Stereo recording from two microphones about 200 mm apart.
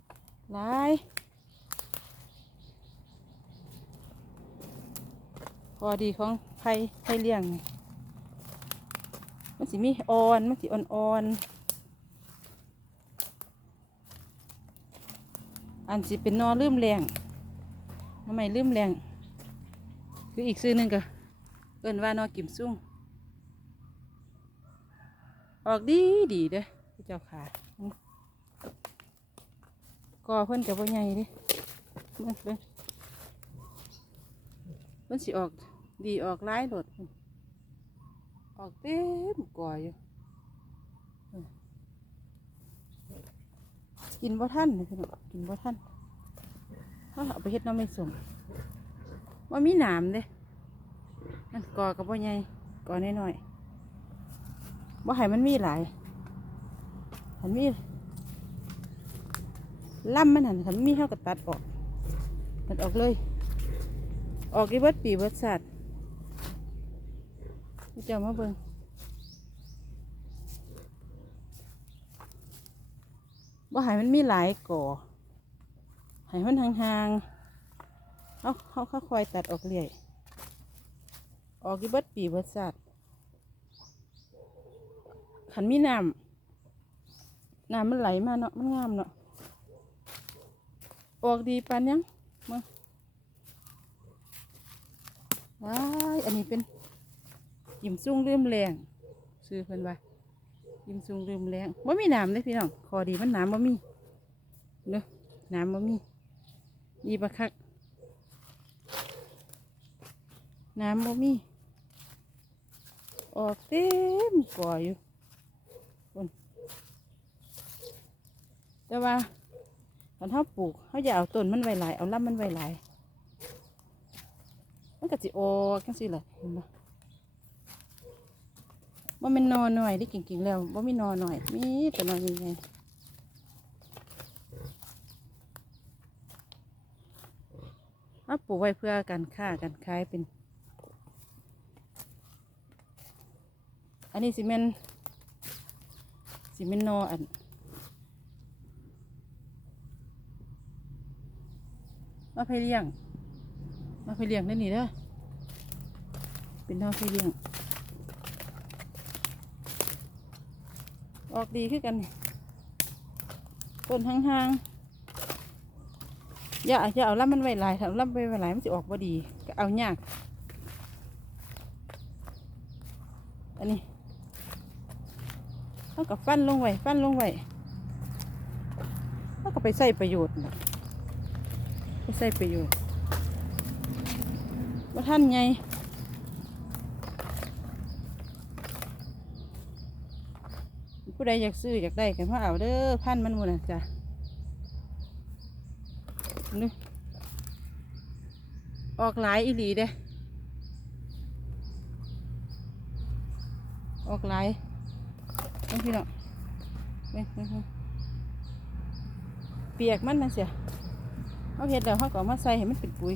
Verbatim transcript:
หลายพอดีของไผ่ไผ่เลี้ยงมันสิมีอ่อนมันสิอ่อนๆอันสิเป็นนอลืมแรงทำไมลืมแรงคืออีกซื้อหนึ่งก็เอิ้นว่านอกิ่มซุ่งออกดีดีเด้อเจ้าขาก็เพิ่นกับว่าใหญ่ดิเบิ่งเบิ่งเพิ่นสิออกดีออกร้ายโดดออกเต็มก่ออยู่กินบ่ทันเลยพี่น้องกินบ่ทันเขาเอาไปเฮ็ดน้ำไม่สมว่ามีหนามเด้นั่นก่อกับว่าใหญ่ก่อน้อยๆบ่ให้มันมีหลายมันมีล่ำมันหันมันมีเท่ากับตัดออกตัดออกเลยออกที่เบิดปีเบิดสัตว์นี่จะมาเบิ่งบ่ให้มันมีหลายก่อให้มันห่างๆเอาเขาเขาคอยตัดออกเรื่อยออกที่เบิดปีเบิดสัตว์ขันมีน้ำน้ำมันไหลมาเนาะมันงามเนาะออกดีปานยังมาว้ายอันนี้เป็นกิ่มซุ่งลืมแรงซื้อเพิ่นไว้กิ่มซุ่งลืมแรงว่ามีน้ำเลยพี่น้องคอดีมันน้ำว่ามีเนาะน้ำว่ามีดีปะคักน้ำว่ามีออกเต็มก่ออยู่คนแต่ว่าตอนเขาปลูกเขาอย่าเอาต้นมันไว้หลายเอาลำมันไว้หลายมันก็จะออกกันสิเลยเห็นไหมว่ามันนอนหน่อยได้กิ่งๆแล้วว่าไม่นอนหน่อยมีแต่นอนยังไงเขาปลูกไว้เพื่อการค้าการขายเป็นอันนี้ซีเมนต์ซีเมนต์นออันมาไปเลี้ยงมาไปเลี้ยงได้หนิเด้อเป็นนอไปเลี้ยงออกดีขึ้นกันต้นห่างๆอย่าอย่าเอาลำมันไว้หลายถ้าเอาลำไปไว้หลายมันจะออกบ่ดีก็เอายากอันนี้เท่ากับฟันลงไว้ฟันลงไว้เท่ากับไปใส่ประโยชน์นะไปใส่ประโยชน์ว่าท่านไงผู้ใดอยากซื้ออยากได้กันเพราะเอาเด้อพันมันหมดนะจ้ะนี่ออกหลายอีหลีเด้ออกหลายนี่พี่น้องนี่เปียกมันนะเสียเขาเห็ดแล้วเขาก็มาใส่ให้มันเป็นปุ๋ย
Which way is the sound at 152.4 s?
10° left (ahead or behind).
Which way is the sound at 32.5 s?
5° left (ahead or behind).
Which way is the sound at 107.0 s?
5° left (ahead or behind).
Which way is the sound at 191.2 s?
5° left (ahead or behind).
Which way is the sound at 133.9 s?
10° left (ahead or behind).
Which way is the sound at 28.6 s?
15° right (ahead or behind).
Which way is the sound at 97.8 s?
10° left (ahead or behind).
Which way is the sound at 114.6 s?
10° left (ahead or behind).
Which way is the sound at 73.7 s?
15° left (ahead or behind).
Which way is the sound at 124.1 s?
5° left (ahead or behind).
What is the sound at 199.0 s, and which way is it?
Speech, centre (ahead or behind).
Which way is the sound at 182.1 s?
10° left (ahead or behind).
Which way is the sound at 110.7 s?
5° left (ahead or behind).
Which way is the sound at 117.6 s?
Centre (ahead or behind).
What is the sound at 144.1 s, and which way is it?
Speech, 5° left (ahead or behind).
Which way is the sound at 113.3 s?
10° left (ahead or behind).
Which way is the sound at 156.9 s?
5° left (ahead or behind).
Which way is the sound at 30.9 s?
5° left (ahead or behind).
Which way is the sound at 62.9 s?
15° left (ahead or behind).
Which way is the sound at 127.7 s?
10° right (ahead or behind).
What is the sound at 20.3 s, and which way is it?
Speech, 5° left (ahead or behind).